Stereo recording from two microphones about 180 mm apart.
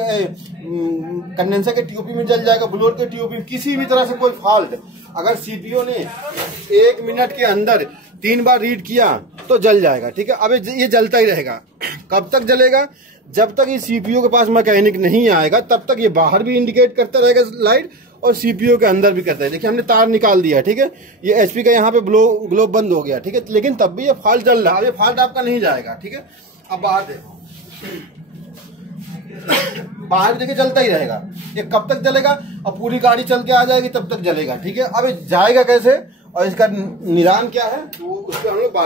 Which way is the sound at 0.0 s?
25° right (ahead or behind).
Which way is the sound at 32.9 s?
30° right (ahead or behind).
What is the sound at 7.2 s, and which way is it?
A man's voice, 60° right (ahead or behind).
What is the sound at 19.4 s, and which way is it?
A man's voice, 55° right (ahead or behind).